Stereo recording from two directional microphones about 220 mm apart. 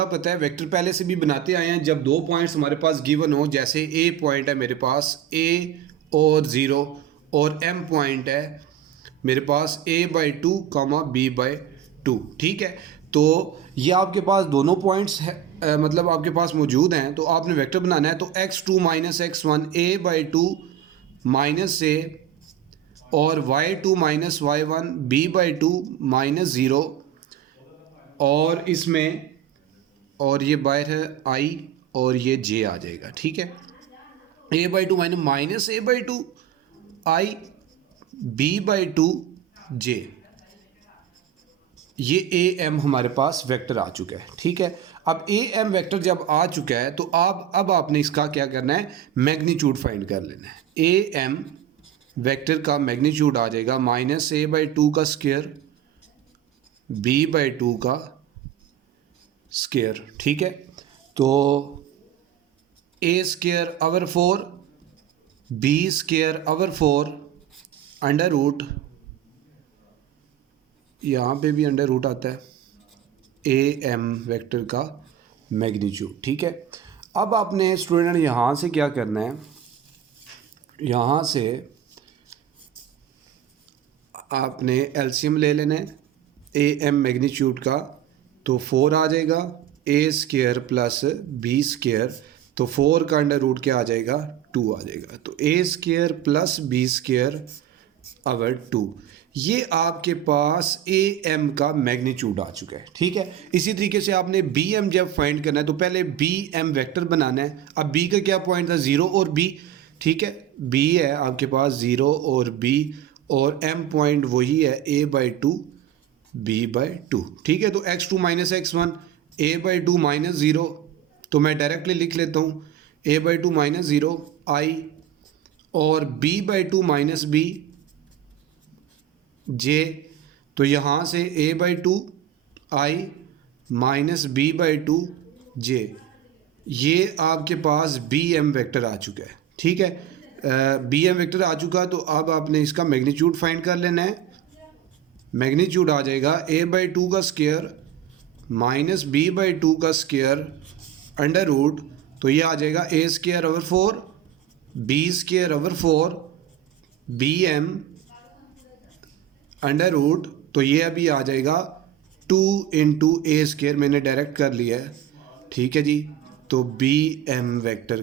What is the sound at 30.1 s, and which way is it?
A man's voice, 45° right (ahead or behind).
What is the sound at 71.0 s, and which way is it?
Speech, 45° right (ahead or behind).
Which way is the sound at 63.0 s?
40° right (ahead or behind).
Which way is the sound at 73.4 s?
45° right (ahead or behind).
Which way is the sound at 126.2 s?
45° right (ahead or behind).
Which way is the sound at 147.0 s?
45° right (ahead or behind).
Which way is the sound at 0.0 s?
40° right (ahead or behind).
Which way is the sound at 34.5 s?
40° right (ahead or behind).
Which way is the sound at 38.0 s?
40° right (ahead or behind).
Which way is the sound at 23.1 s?
45° right (ahead or behind).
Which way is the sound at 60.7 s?
15° right (ahead or behind).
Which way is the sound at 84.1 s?
45° right (ahead or behind).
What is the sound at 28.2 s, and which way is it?
A man's voice, 50° right (ahead or behind).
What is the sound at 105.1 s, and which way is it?
A man's voice, 50° right (ahead or behind).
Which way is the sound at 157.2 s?
45° right (ahead or behind).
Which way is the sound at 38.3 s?
45° right (ahead or behind).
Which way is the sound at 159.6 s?
45° right (ahead or behind).